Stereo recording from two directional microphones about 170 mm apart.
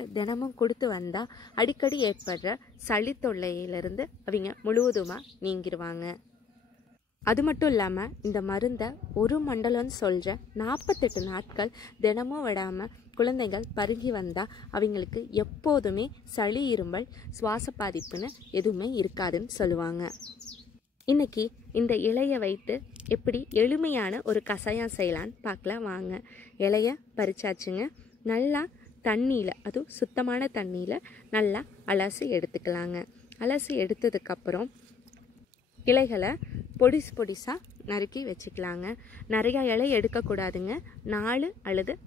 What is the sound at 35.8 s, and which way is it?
A woman's voice, 15° left (ahead or behind).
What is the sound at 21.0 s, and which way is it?
A woman's voice, 20° left (ahead or behind).